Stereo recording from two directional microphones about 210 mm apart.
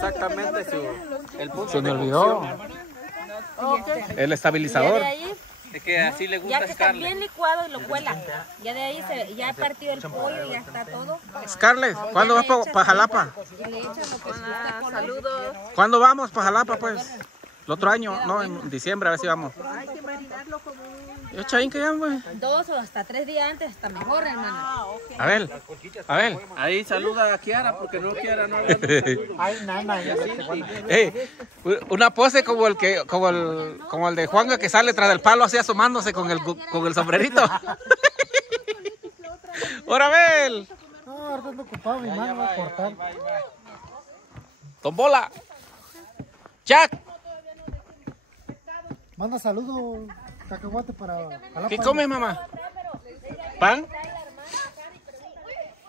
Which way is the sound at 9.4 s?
35° right (ahead or behind).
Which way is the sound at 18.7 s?
Centre (ahead or behind).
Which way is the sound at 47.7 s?
50° right (ahead or behind).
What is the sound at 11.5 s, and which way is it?
Speech, centre (ahead or behind).